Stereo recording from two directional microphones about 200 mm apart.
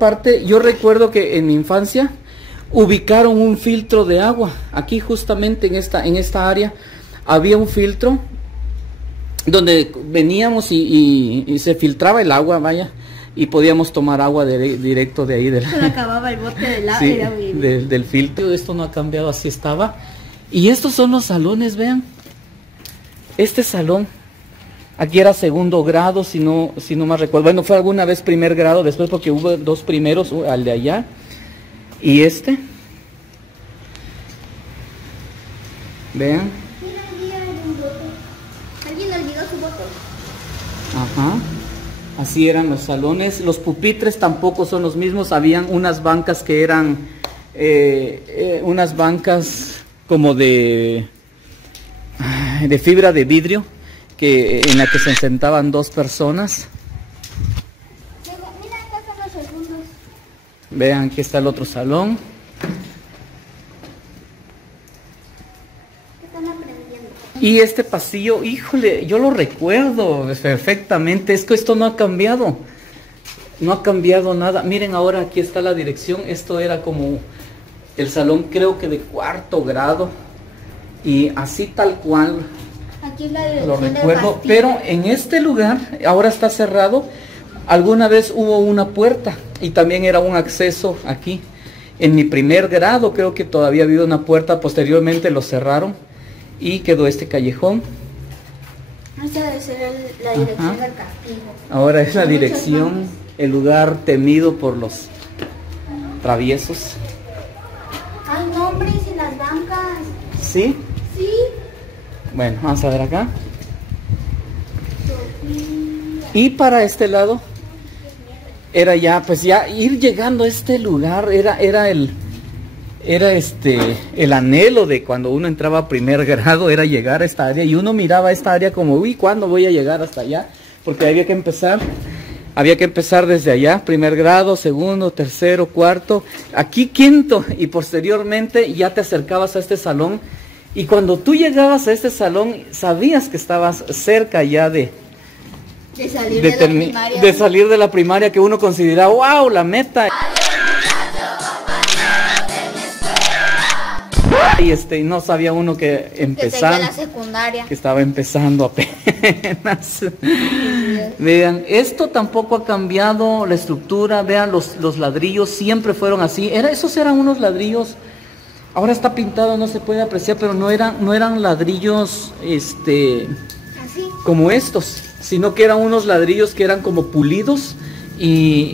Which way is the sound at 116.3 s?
15° right (ahead or behind).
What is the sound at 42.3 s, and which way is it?
A man's voice, 30° right (ahead or behind).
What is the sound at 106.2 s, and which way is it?
Speech, 5° right (ahead or behind).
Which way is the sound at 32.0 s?
10° right (ahead or behind).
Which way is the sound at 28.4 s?
10° right (ahead or behind).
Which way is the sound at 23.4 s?
5° right (ahead or behind).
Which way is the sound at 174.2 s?
Centre (ahead or behind).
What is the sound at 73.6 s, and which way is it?
A man's voice, 15° right (ahead or behind).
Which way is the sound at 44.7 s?
20° right (ahead or behind).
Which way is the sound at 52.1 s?
20° right (ahead or behind).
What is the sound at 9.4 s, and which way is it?
Speech, 25° right (ahead or behind).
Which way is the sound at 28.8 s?
Centre (ahead or behind).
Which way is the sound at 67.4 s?
20° right (ahead or behind).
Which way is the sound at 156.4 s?
Centre (ahead or behind).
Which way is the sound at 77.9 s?
Centre (ahead or behind).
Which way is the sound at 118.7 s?
20° right (ahead or behind).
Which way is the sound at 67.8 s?
10° right (ahead or behind).